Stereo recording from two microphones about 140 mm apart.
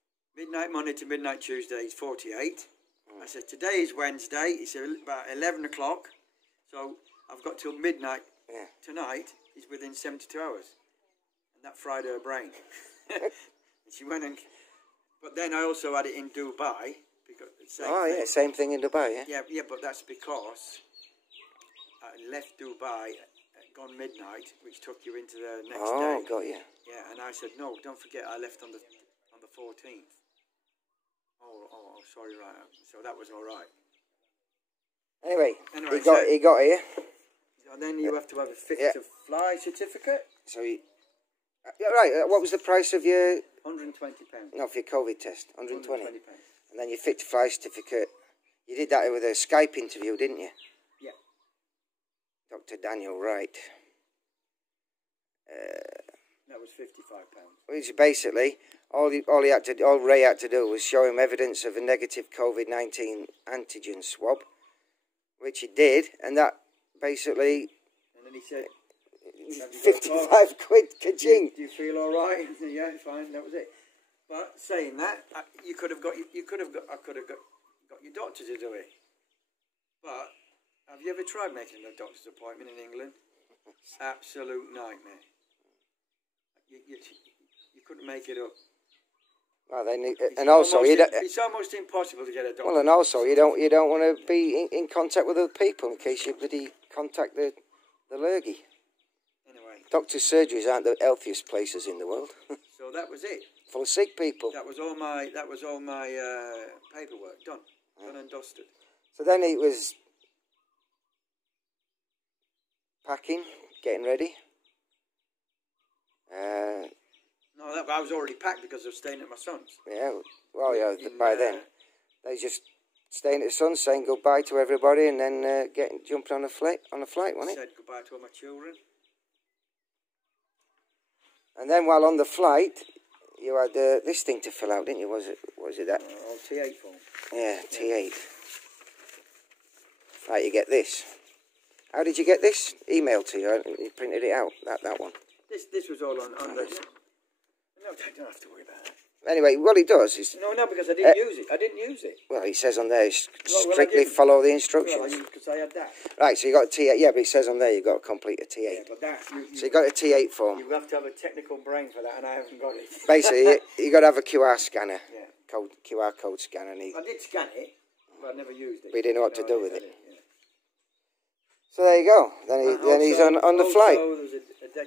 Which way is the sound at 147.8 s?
40° left (ahead or behind).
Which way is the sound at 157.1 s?
30° left (ahead or behind).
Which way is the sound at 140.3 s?
Centre (ahead or behind).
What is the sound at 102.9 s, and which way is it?
Speech, 10° left (ahead or behind).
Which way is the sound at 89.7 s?
10° right (ahead or behind).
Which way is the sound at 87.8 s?
5° left (ahead or behind).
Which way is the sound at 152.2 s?
5° right (ahead or behind).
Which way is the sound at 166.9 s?
35° left (ahead or behind).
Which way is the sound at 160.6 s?
65° left (ahead or behind).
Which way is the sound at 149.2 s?
5° right (ahead or behind).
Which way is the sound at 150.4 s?
45° left (ahead or behind).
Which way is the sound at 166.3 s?
5° right (ahead or behind).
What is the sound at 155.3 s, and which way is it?
Speech, 60° left (ahead or behind).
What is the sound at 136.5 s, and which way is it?
Speech, 45° left (ahead or behind).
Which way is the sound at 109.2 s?
20° right (ahead or behind).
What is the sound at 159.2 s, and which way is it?
Speech, centre (ahead or behind).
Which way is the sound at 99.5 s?
10° left (ahead or behind).